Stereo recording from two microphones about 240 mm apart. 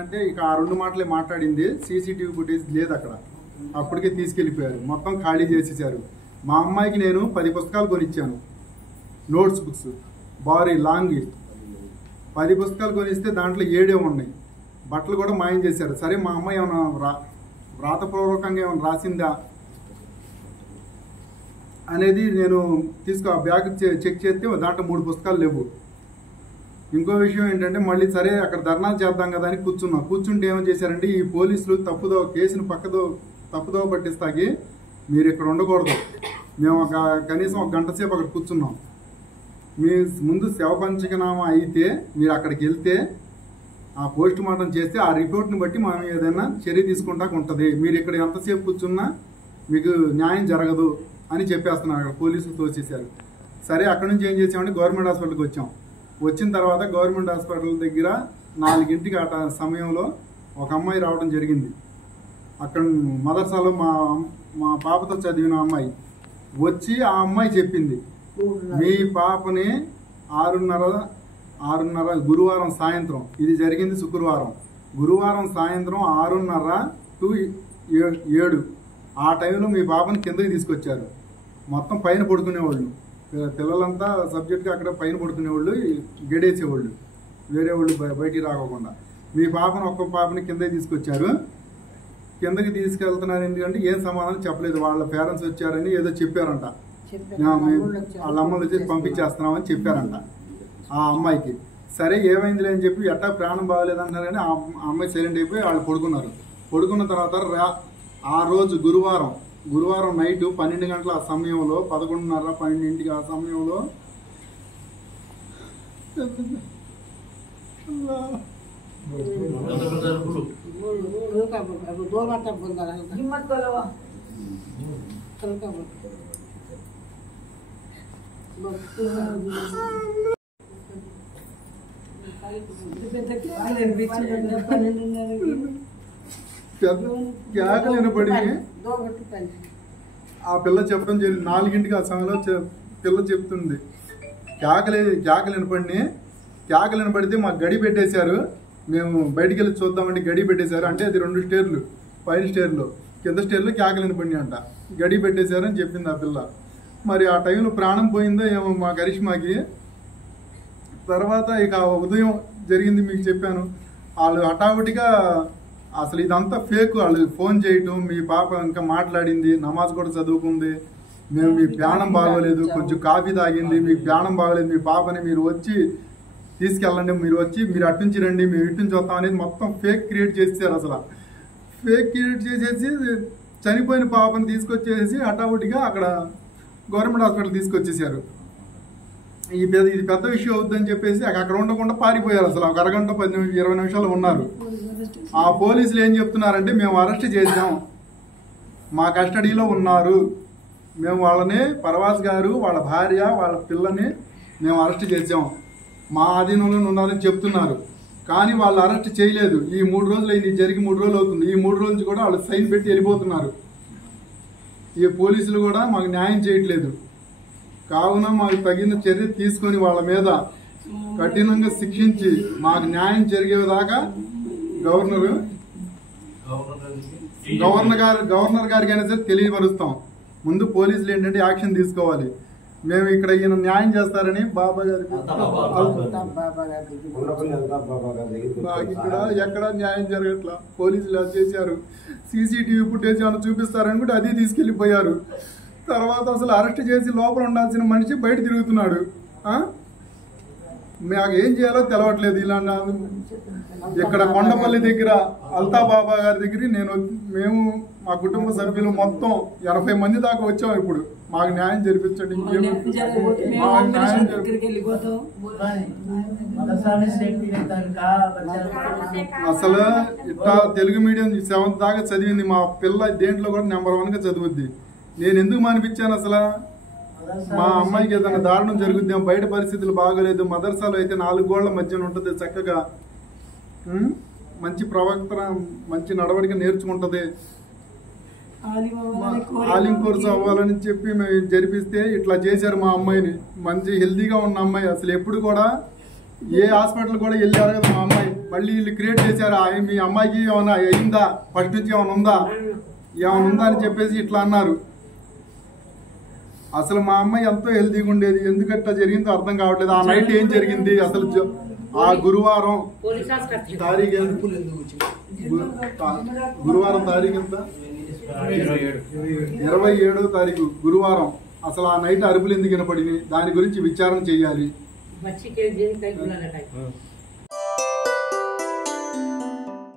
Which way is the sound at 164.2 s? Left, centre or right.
Centre.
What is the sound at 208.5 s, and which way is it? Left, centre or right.
A man's voice, centre.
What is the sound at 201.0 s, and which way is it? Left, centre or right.
A man's voice, centre.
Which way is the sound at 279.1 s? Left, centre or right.
Centre.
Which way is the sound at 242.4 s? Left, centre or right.
Centre.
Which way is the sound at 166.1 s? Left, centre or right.
Centre.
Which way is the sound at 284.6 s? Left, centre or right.
Centre.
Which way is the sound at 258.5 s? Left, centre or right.
Centre.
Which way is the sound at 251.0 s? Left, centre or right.
Centre.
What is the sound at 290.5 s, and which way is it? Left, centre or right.
A man's voice, centre.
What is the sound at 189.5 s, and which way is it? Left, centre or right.
A man's voice, centre.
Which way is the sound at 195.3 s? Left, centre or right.
Centre.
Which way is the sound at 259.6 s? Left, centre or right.
Centre.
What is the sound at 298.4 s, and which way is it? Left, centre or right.
A man's voice, centre.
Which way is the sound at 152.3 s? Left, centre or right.
Centre.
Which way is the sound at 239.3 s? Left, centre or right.
Centre.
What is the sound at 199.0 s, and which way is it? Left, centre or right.
A man's voice, centre.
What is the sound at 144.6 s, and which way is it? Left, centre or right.
A man's voice, centre.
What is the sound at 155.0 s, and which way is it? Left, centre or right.
A man's voice, centre.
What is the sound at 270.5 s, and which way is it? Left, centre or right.
A man's voice, centre.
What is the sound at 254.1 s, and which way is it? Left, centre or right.
A man's voice, centre.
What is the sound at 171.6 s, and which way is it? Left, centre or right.
A man's voice, centre.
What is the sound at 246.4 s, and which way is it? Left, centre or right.
A man's voice, centre.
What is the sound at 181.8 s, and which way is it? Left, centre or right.
A man's voice, centre.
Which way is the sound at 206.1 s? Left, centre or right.
Right.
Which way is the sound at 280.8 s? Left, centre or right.
Centre.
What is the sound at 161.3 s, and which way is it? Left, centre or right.
A man's voice, centre.